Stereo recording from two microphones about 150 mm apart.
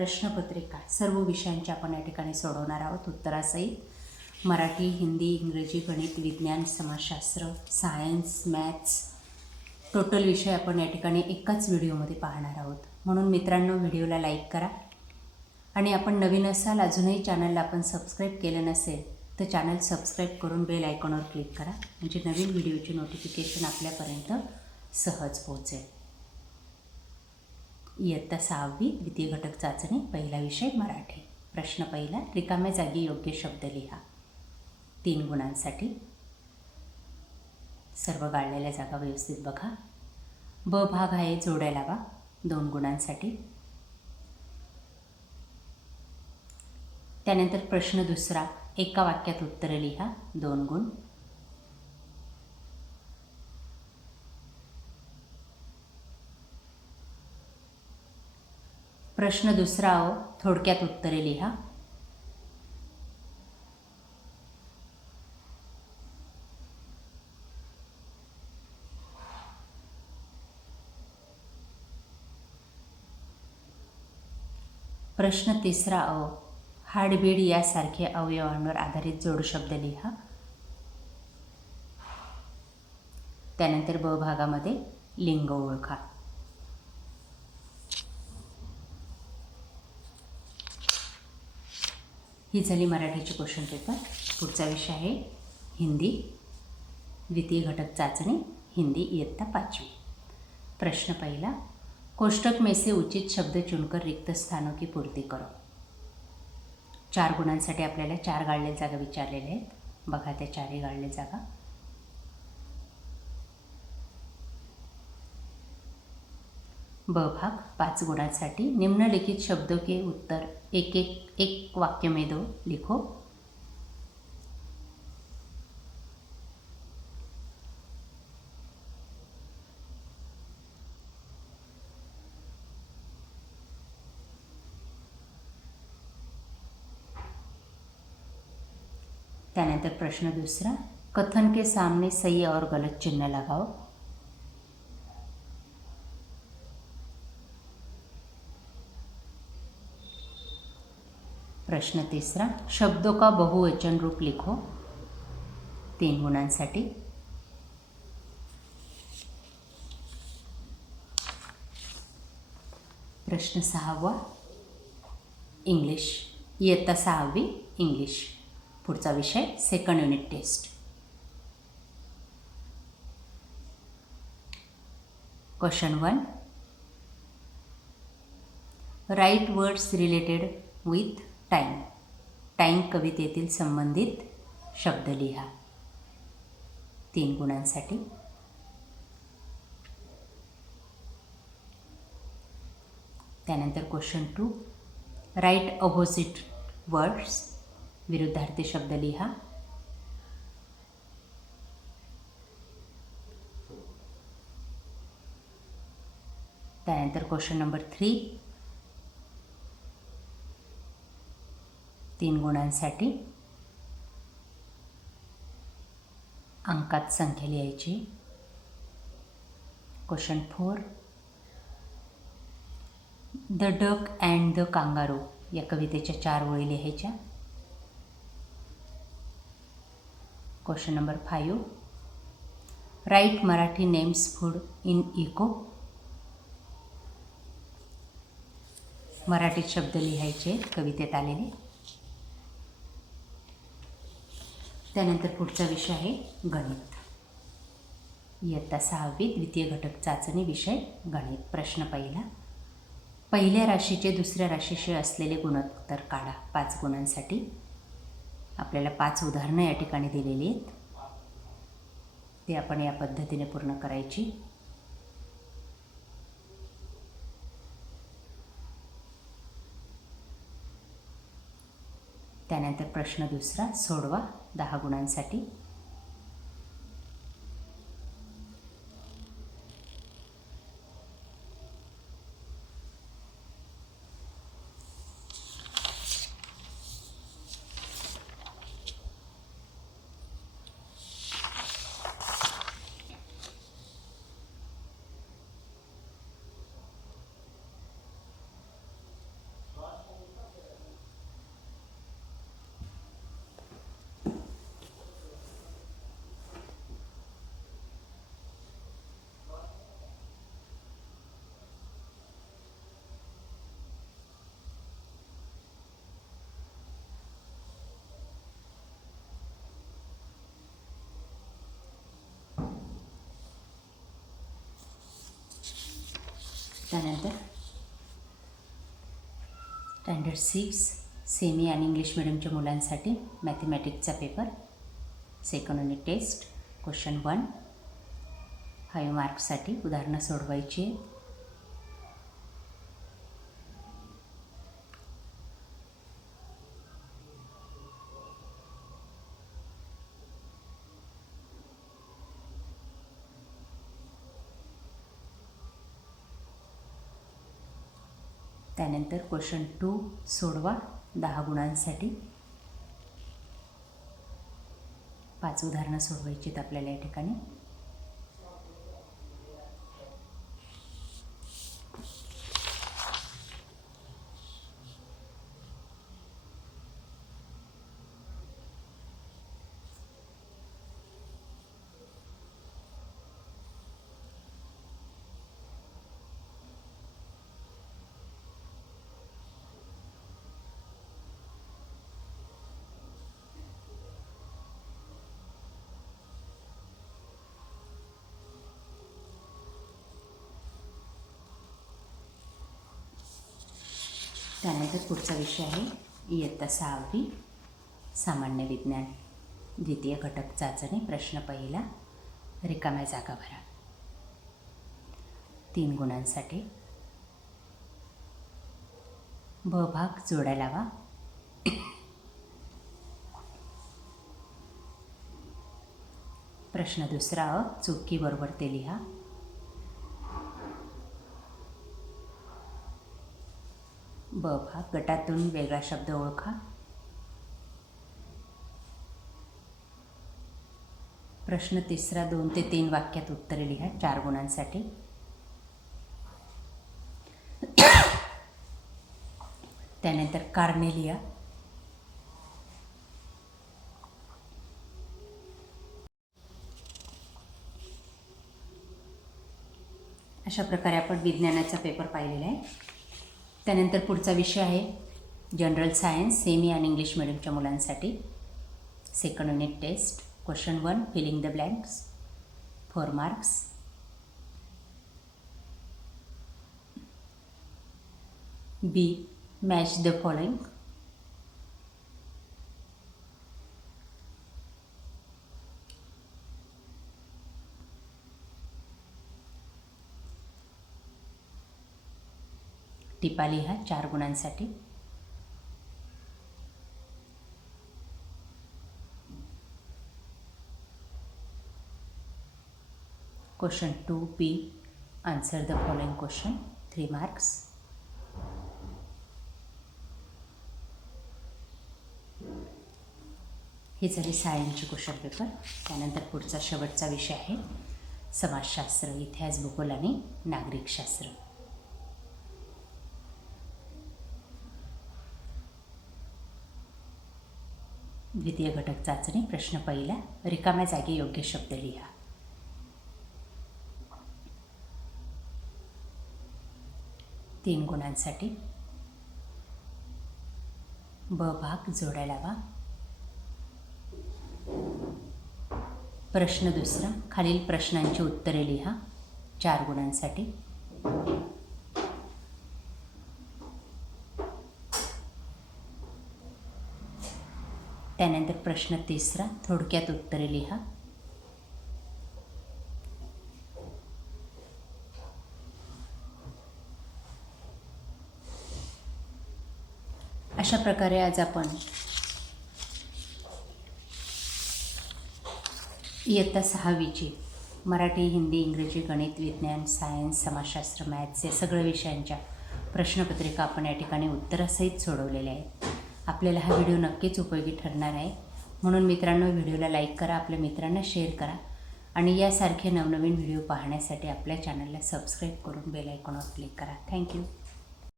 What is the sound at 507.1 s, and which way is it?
Speech, 10° right (ahead or behind).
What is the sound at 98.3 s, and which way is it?
A woman's voice, 15° right (ahead or behind).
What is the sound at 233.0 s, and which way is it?
A woman's voice, 5° right (ahead or behind).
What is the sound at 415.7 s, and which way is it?
Speech, 10° right (ahead or behind).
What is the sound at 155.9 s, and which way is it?
Speech, 15° right (ahead or behind).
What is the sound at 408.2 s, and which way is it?
Speech, 5° right (ahead or behind).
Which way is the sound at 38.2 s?
10° right (ahead or behind).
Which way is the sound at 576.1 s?
5° right (ahead or behind).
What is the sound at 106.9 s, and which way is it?
A woman's voice, 5° right (ahead or behind).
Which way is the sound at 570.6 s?
Centre (ahead or behind).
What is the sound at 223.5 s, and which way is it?
A woman's voice, 5° right (ahead or behind).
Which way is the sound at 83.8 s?
5° right (ahead or behind).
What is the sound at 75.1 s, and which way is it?
Speech, 10° right (ahead or behind).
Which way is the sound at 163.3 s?
15° right (ahead or behind).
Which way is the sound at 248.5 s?
15° right (ahead or behind).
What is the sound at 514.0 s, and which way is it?
Speech, 10° right (ahead or behind).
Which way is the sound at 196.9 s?
15° right (ahead or behind).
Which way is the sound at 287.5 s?
50° right (ahead or behind).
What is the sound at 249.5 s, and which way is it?
Speech, 5° right (ahead or behind).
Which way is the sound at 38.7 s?
15° right (ahead or behind).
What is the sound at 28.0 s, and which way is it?
A woman's voice, 5° right (ahead or behind).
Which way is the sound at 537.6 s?
15° right (ahead or behind).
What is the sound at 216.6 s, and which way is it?
A woman's voice, 5° right (ahead or behind).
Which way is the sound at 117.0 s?
10° right (ahead or behind).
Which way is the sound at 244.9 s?
15° right (ahead or behind).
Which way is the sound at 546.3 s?
5° right (ahead or behind).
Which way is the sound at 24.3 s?
10° right (ahead or behind).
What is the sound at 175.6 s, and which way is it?
A woman's voice, 10° right (ahead or behind).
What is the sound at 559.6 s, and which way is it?
A woman's voice, 15° right (ahead or behind).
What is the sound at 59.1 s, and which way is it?
A woman's voice, 10° right (ahead or behind).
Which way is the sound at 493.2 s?
5° right (ahead or behind).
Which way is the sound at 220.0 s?
5° right (ahead or behind).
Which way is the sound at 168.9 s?
10° right (ahead or behind).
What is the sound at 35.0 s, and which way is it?
A woman's voice, centre (ahead or behind).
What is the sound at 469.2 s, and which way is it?
A woman's voice, 5° right (ahead or behind).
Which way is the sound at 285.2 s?
35° right (ahead or behind).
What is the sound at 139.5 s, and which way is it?
A woman's voice, 5° right (ahead or behind).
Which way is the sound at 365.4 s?
10° right (ahead or behind).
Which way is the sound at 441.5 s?
10° right (ahead or behind).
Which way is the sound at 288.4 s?
40° right (ahead or behind).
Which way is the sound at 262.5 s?
15° right (ahead or behind).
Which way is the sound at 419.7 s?
5° right (ahead or behind).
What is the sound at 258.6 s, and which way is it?
Speech, 10° right (ahead or behind).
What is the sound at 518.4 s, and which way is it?
Speech, 5° right (ahead or behind).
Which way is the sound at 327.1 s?
Centre (ahead or behind).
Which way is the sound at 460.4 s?
5° left (ahead or behind).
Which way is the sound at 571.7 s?
35° left (ahead or behind).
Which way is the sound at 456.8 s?
55° right (ahead or behind).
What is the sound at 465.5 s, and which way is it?
A woman's voice, 5° right (ahead or behind).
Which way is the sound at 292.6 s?
Centre (ahead or behind).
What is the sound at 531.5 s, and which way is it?
A woman's voice, 15° right (ahead or behind).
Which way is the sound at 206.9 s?
5° right (ahead or behind).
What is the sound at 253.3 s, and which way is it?
Speech, 5° right (ahead or behind).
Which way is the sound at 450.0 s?
10° right (ahead or behind).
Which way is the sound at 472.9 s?
15° right (ahead or behind).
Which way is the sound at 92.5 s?
5° right (ahead or behind).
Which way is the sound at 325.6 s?
30° right (ahead or behind).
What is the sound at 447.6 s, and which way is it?
Cough, 5° right (ahead or behind).